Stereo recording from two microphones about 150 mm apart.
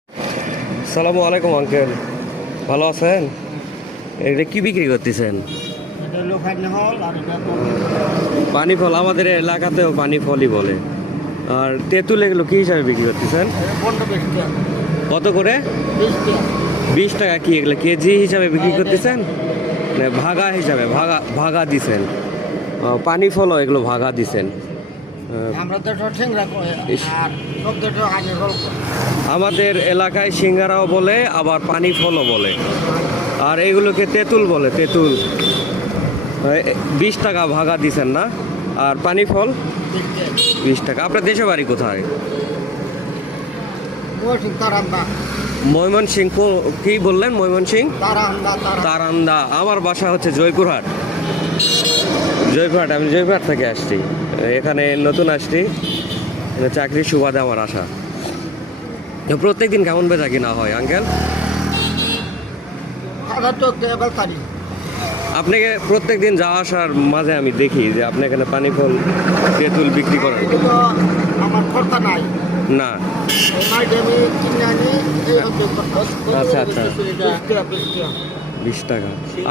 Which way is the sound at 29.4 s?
50° left (ahead or behind).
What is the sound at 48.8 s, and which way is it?
Speech, 80° left.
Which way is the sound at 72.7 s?
65° left (ahead or behind).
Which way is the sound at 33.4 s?
50° left (ahead or behind).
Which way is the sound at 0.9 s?
70° left (ahead or behind).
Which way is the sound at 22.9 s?
25° left (ahead or behind).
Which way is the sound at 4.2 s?
80° left.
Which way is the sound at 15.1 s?
60° left (ahead or behind).